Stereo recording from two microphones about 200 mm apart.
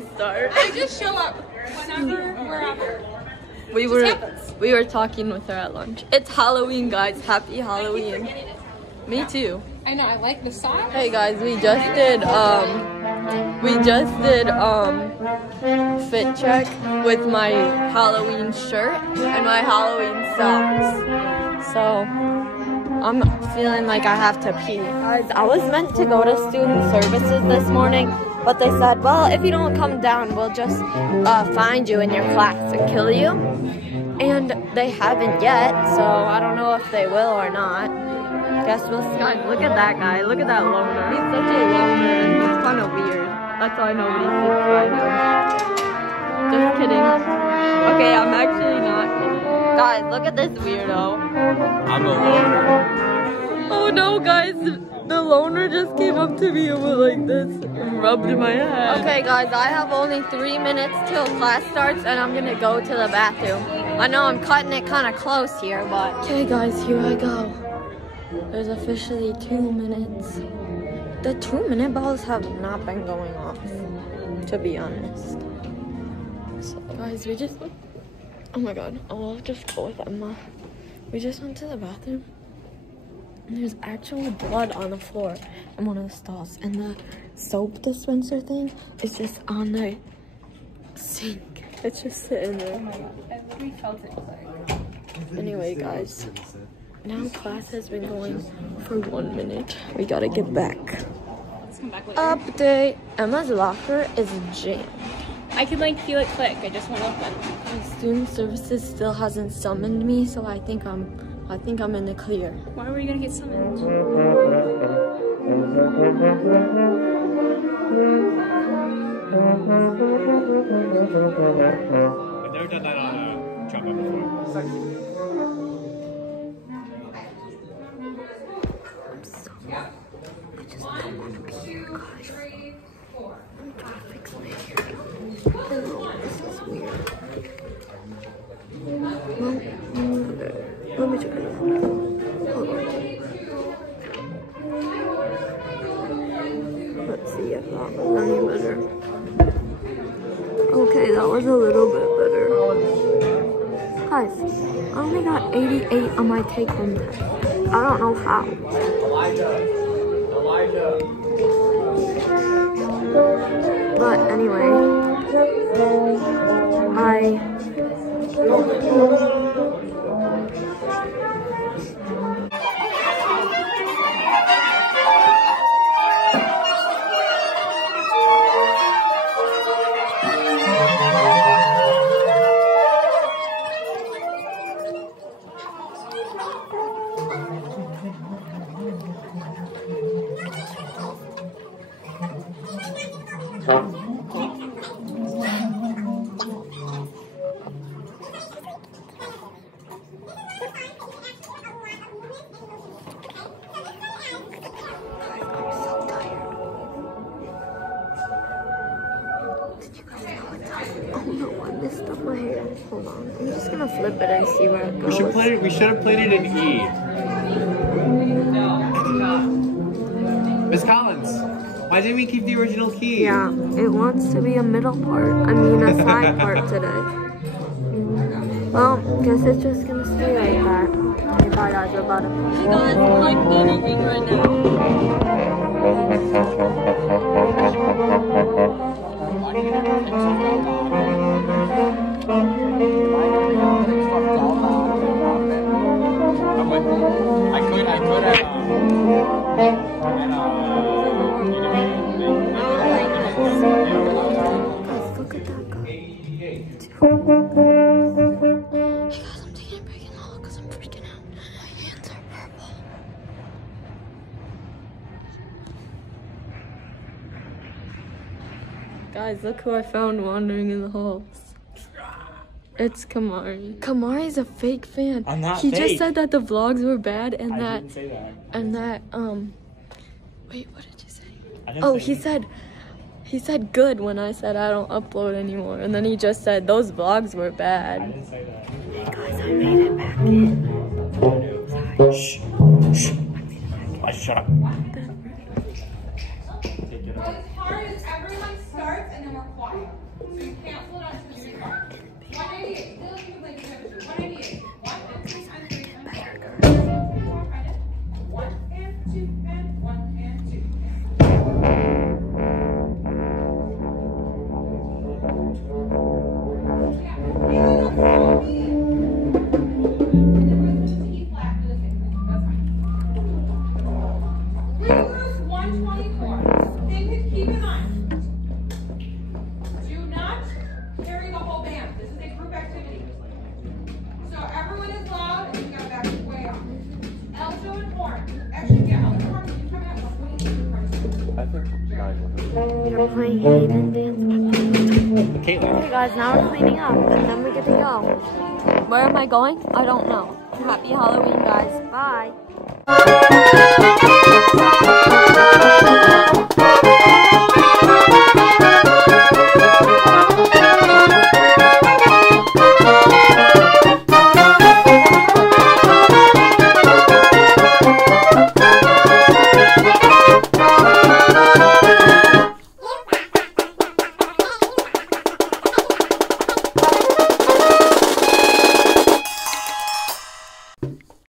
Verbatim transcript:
Start. I just show up whenever, wherever. We were happens. we were talking with her at lunch. It's Halloween, guys. Happy Halloween. Me too. I know. I like the song. Hey guys, we just did um we just did um fit check with my Halloween shirt and my Halloween socks. So I'm feeling like I have to pee. Guys, I was meant to go to student services this morning, but they said, well, if you don't come down, we'll just uh, find you in your class and kill you. And they haven't yet, so I don't know if they will or not. Guess we'll see. Guys, look at that guy. Look at that loner. He's such a loner, and he's kind of weird. That's why nobody sits by him. Just kidding. Okay, I'm actually not kidding. Guys, look at this weirdo. I'm a loner. Oh no, guys. The loner just came up to me and went like this and rubbed my head. Okay, guys, I have only three minutes till class starts, and I'm gonna go to the bathroom. I know I'm cutting it kind of close here, but... Okay, guys, here I go. There's officially two minutes. The two-minute balls have not been going off, to be honest. So, guys, we just... Oh my god, oh, I'll just go with Emma. We just went to the bathroom. And there's actual blood on the floor in one of the stalls. And the soap dispenser thing is just on the sink. It's just sitting there. Oh my god, I literally felt it. Like... Anyway, guys. Now class has been going for one minute. We gotta get back. Let's come back later. Update. Emma's locker is jammed. I can like feel it click. I just won't open. My student services still hasn't summoned me, so I think I'm I think I'm in the clear. Why were you gonna get summoned? I've never done that on a trumpet before. I'm so I just don't want to be here, guys. I'm trying to fix my hair. Oh, this is weird. Mom, okay. Let me try it. Hold on. Let's see if that was any better. Okay, that was a little bit better. Guys, I only got eighty-eight on my take-home test. I don't know how. But anyway, I... My hair. Hold on. I'm just gonna flip it and see where it goes. We should play it. We should have played it in E. Miss Collins, why didn't we keep the original key? Yeah, it wants to be a middle part. I mean, a side part today. Well, guess it's just gonna stay like that. Okay, bye guys. We're about to. Hey guys, I'm like anything right now. I could, I could have, look at that guy. Hey guys, I'm taking a break in the hall because I'm freaking out. My hands are purple. Guys, look who I found wandering in the halls. It's Kamari. Kamari's a fake fan. I'm not He fake. just said that the vlogs were bad and I that... I didn't say that. And that, um... Wait, what did you say? I didn't oh, say he anything. said... He said good when I said I don't upload anymore. And then he just said those vlogs were bad. I didn't say that. Hey guys, I made it back in. Sorry. Shh. Shh. I made it back in. Oh, shut up. Well, as far as everyone starts and then we're quiet. So you can't slow down until you start. one eighty-eight. Still you like one eighty-eight. One and two and three and four. One and two and one and two. Yeah. You little phony. And then we're going to E flat for the same. That's fine. We lose one twenty-four. Thing to keep in mind. Do not carry the whole band. This is a group activity. So everyone is loud and you gotta back way off. Alto and horn. Actually, yeah, alto and horn, you come out one twenty-eight. I think nine. We're playing Haven Dance. Caitlin. Okay guys, now we're cleaning up and then we get to go. Where am I going? I don't know. Happy Halloween guys. Bye.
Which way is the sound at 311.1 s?
40° left (ahead or behind).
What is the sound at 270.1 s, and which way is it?
Speech, 10° left (ahead or behind).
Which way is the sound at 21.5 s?
Centre (ahead or behind).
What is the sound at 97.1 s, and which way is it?
A woman's voice, 5° right (ahead or behind).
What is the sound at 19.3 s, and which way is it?
Speech, 5° left (ahead or behind).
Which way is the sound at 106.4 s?
Centre (ahead or behind).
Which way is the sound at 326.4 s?
40° left (ahead or behind).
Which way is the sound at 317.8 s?
35° left (ahead or behind).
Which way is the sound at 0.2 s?
Centre (ahead or behind).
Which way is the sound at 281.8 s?
Centre (ahead or behind).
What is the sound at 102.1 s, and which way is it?
A woman's voice, centre (ahead or behind).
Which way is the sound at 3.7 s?
Centre (ahead or behind).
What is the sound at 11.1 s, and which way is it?
Speech, centre (ahead or behind).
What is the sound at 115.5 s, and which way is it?
Brass instrument, 45° left (ahead or behind).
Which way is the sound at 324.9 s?
45° left (ahead or behind).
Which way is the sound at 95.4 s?
Centre (ahead or behind).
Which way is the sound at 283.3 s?
Centre (ahead or behind).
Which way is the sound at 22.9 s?
Centre (ahead or behind).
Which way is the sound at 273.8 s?
Centre (ahead or behind).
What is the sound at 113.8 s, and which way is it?
Brass instrument, 45° left (ahead or behind).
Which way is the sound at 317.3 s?
45° left (ahead or behind).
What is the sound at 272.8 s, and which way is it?
Speech, 15° left (ahead or behind).